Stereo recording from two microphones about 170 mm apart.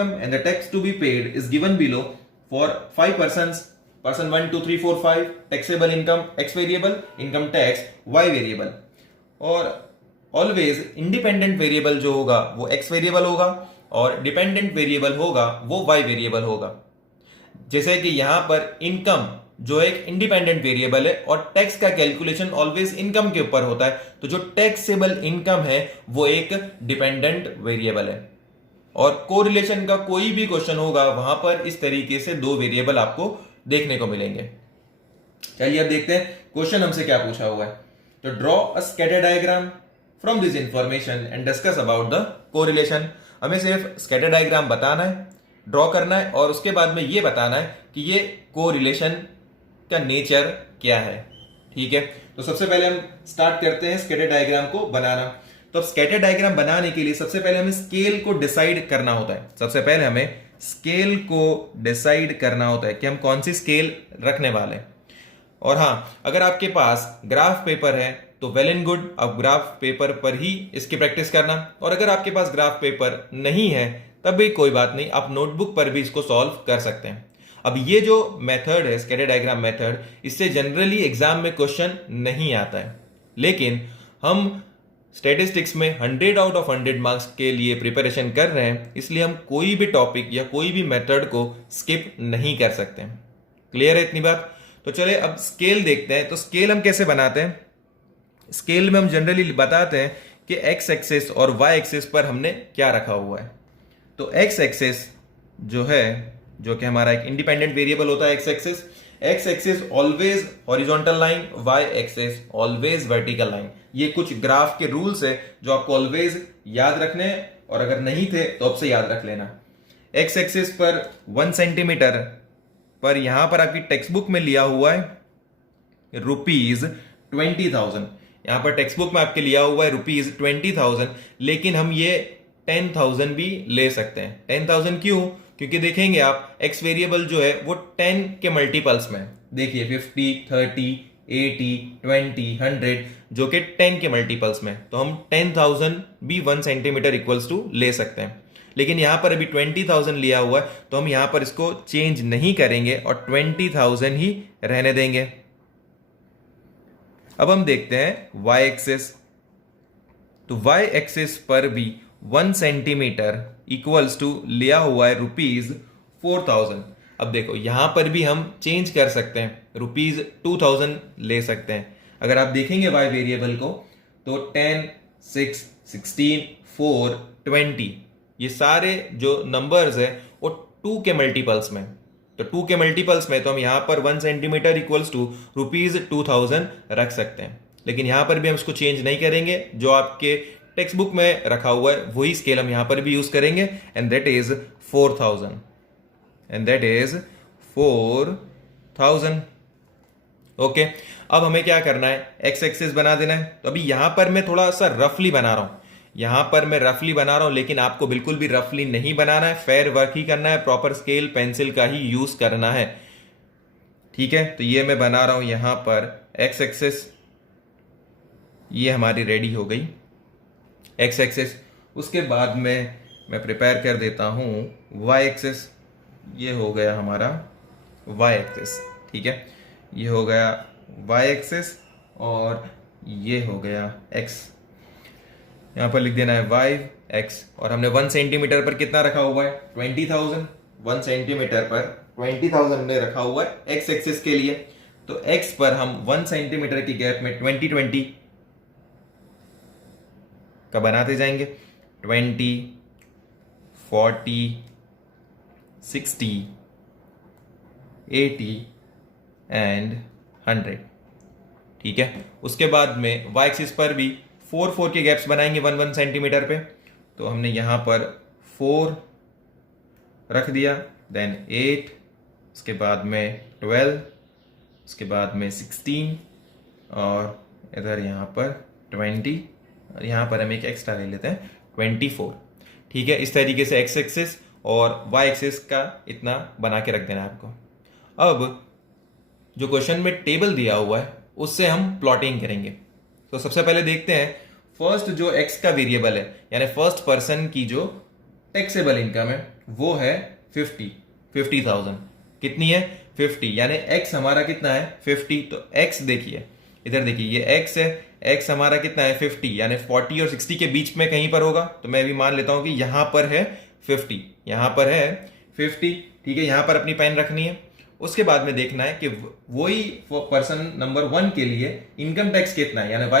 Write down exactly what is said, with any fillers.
and the tax to be paid is given below for five persons, person one, two, three, four, five, taxable income X variable, income tax Y variable. और always independent variable जो होगा वो X variable होगा और dependent variable होगा वो Y variable होगा. जैसे कि यहाँ पर income जो एक इंडिपेंडेंट वेरिएबल है और टैक्स का कैलकुलेशन ऑलवेज इनकम के ऊपर होता है, तो जो टैक्सेबल इनकम है वो एक डिपेंडेंट वेरिएबल है. और कोरिलेशन का कोई भी क्वेश्चन होगा वहां पर इस तरीके से दो वेरिएबल आपको देखने को मिलेंगे. चलिए अब देखते हैं क्वेश्चन हमसे क्या पूछा हुआ है. तो draw a scatter diagram from this information and discuss about the correlation. हमें सिर्फ स्कैटर डायग्राम बताना है, ड्रॉ करना है और उसके बाद में ये बताना है कि ये कोरिलेशन का नेचर क्या है. ठीक है, तो सबसे पहले हम स्टार्ट करते हैं स्कैटर डायग्राम को बनाना. तो स्कैटर डायग्राम बनाने के लिए सबसे पहले हमें स्केल को डिसाइड करना होता है. सबसे पहले हमें स्केल को डिसाइड करना होता है कि हम कौन सी स्केल रखने वाले हैं. और हाँ, अगर आपके पास ग्राफ पेपर है तो वेल एंड गुड, आप ग्राफ पेपर पर ही इसकी प्रैक्टिस करना. और अगर आपके पास ग्राफ पेपर नहीं है तब भी कोई बात नहीं, आप नोटबुक पर भी इसको सॉल्व कर सकते हैं. अब ये जो मेथड है स्कैटर डायग्राम मेथड, इससे जनरली एग्जाम में क्वेश्चन नहीं आता है, लेकिन हम स्टैटिस्टिक्स में hundred out of hundred marks के लिए प्रिपरेशन कर रहे हैं, इसलिए हम कोई भी टॉपिक या कोई भी मेथड को स्किप नहीं कर सकते. क्लियर है इतनी बात? तो चलिए अब स्केल देखते हैं. तो स्केल हम कैसे बनाते हैं? स्केल में हम जनरली बताते हैं कि एक्स एक्सिस और वाई एक्सिस पर हमने क्या रखा हुआ है. तो एक्स एक्सिस जो है, जो कि हमारा एक इंडिपेंडेंट वेरिएबल होता है x axis, x axis always horizontal line, Y axis always vertical line. ये कुछ ग्राफ के रूल्स है जो आपको ऑलवेज याद रखने हैं, और अगर नहीं थे तो अब से याद रख लेना. एक्स एक्सिस पर वन सेंटीमीटर पर यहां पर आपकी टेक्स्ट बुक में लिया हुआ है रुपीज ट्वेंटी थाउजेंड. यहां पर टेक्स्ट बुक में आपके लिया हुआ है रुपीज ट्वेंटी थाउजेंड, लेकिन हम ये टेन थाउजेंड भी ले सकते हैं. टेन थाउजेंड क्यों? क्योंकि देखेंगे आप x वेरिएबल जो है वो टेन के मल्टीपल्स में, देखिए fifty, thirty, eighty, twenty, hundred, जो कि टेन के मल्टीपल्स में, तो हम टेन थाउजेंड भी वन सेंटीमीटर इक्वल्स टू ले सकते हैं. लेकिन यहां पर अभी ट्वेंटी थाउजेंड लिया हुआ है तो हम यहां पर इसको चेंज नहीं करेंगे और ट्वेंटी थाउजेंड ही रहने देंगे. अब हम देखते हैं y एक्सिस. तो y एक्सिस पर भी वन सेंटीमीटर इक्वल्स टू लिया हुआ है रुपीज फोर थाउजेंड. अब देखो यहां पर भी हम चेंज कर सकते हैं, रुपीज टू थाउजेंड ले सकते हैं. अगर आप देखेंगे y वेरिएबल को तो ten, six, sixteen, four, twenty, ये सारे जो नंबर्स है वो टू के मल्टीपल्स में, तो टू के मल्टीपल्स में तो हम यहाँ पर one centimetre equals to rupees two thousand रख सकते हैं, लेकिन यहाँ पर भी हम इसको चेंज नहीं करेंगे, जो आपके टेक्स्ट बुक में रखा हुआ है वही स्केल हम यहाँ पर भी यूज करेंगे, and that is four thousand, and that is four thousand. Okay, अब हमें क्या करना है, एक्स एक्सिस बना देना है। तो अभी यहां पर मैं थोड़ा सा रफली बना रहा हूं, यहां पर मैं रफली बना रहा हूं, लेकिन आपको बिल्कुल भी रफली नहीं बनाना है, फेयर वर्क ही करना है, प्रॉपर स्केल पेंसिल का ही यूज करना है, ठीक है। तो ये मैं बना रहा हूं यहां पर एक्स एक्सिस, ये हमारी रेडी हो गई एक्स एक्सिस। उसके बाद में मैं प्रिपेयर कर देता हूं वाई एक्सिस, ये हो गया हमारा वाई एक्सिस, ठीक है, ये हो गया वाई एक्सिस और ये हो गया एक्स। यहां पर लिख देना है वाई एक्स, और हमने वन सेंटीमीटर पर कितना रखा हुआ है, ट्वेंटी थाउजेंड, वन सेंटीमीटर पर ट्वेंटी थाउजेंड हमने रखा हुआ है एक्स एक्सिस के लिए। तो एक्स पर हम वन सेंटीमीटर की गैप में ट्वेंटी ट्वेंटी का बनाते जाएंगे, twenty, forty, sixty, eighty and hundred, ठीक है। उसके बाद में वाई एक्सिस पर भी फोर फोर के गैप्स बनाएंगे वन वन सेंटीमीटर पे, तो हमने यहां पर फोर रख दिया, देन एट, उसके बाद में ट्वेल्व, उसके बाद में सिक्सटीन और इधर यहां पर ट्वेंटी, और यहां पर हम एक एक्स्ट्रा ले लेते हैं ट्वेंटी फोर, ठीक है। इस तरीके से एक्स एक्सिस और वाई एक्सिस का इतना बना के रख देना है आपको। अब जो क्वेश्चन में टेबल दिया हुआ है उससे हम प्लॉटिंग करेंगे। तो सबसे पहले देखते हैं फर्स्ट जो एक्स का वेरिएबल है, यानी फर्स्ट पर्सन की जो टैक्सेबल इनकम है वो है फिफ्टी, फिफ्टी थाउजेंड। कितनी है, फिफ्टी, यानी एक्स हमारा कितना है, फिफ्टी। तो एक्स देखिए इधर देखिए, ये एक्स है, एक्स हमारा कितना है, फिफ्टी, यानी फोर्टी और सिक्सटी के बीच में कहीं पर होगा। तो मैं भी मान लेता हूं कि यहां पर है फिफ्टी, यहां पर है फिफ्टी, ठीक है। यहां पर अपनी पेन रखनी है। उसके बाद में देखना है कि वही पर्सन नंबर वन के लिए इनकम टैक्स कितना है, यानी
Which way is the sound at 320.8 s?
70° left (ahead or behind).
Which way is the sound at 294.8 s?
65° left (ahead or behind).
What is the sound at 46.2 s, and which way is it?
Speech, 30° left (ahead or behind).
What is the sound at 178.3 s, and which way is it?
Speech, 45° left (ahead or behind).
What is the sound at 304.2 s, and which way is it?
Speech, 60° left (ahead or behind).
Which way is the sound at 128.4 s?
50° left (ahead or behind).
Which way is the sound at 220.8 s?
50° left (ahead or behind).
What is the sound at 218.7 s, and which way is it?
Speech, 55° left (ahead or behind).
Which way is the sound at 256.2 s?
50° left (ahead or behind).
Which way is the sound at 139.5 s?
80° left.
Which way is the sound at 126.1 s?
70° left (ahead or behind).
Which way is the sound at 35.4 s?
40° left (ahead or behind).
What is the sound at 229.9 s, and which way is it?
Speech, 70° left (ahead or behind).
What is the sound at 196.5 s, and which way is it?
A man's voice, 60° left (ahead or behind).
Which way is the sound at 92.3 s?
40° left (ahead or behind).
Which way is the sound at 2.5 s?
65° left (ahead or behind).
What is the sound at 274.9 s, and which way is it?
Speech, 60° left (ahead or behind).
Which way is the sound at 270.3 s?
55° left (ahead or behind).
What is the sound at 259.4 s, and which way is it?
Speech, 50° left (ahead or behind).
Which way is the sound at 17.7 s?
35° left (ahead or behind).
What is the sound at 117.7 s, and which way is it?
Speech, 50° left (ahead or behind).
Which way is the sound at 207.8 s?
50° left (ahead or behind).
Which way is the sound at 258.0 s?
50° left (ahead or behind).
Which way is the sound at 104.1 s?
65° left (ahead or behind).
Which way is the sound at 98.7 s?
70° left (ahead or behind).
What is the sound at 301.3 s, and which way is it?
Speech, 50° left (ahead or behind).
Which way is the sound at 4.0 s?
35° left (ahead or behind).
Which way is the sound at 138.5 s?
40° left (ahead or behind).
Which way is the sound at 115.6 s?
40° left (ahead or behind).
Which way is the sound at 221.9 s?
65° left (ahead or behind).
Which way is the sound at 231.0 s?
65° left (ahead or behind).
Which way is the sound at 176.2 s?
70° left (ahead or behind).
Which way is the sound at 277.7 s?
60° left (ahead or behind).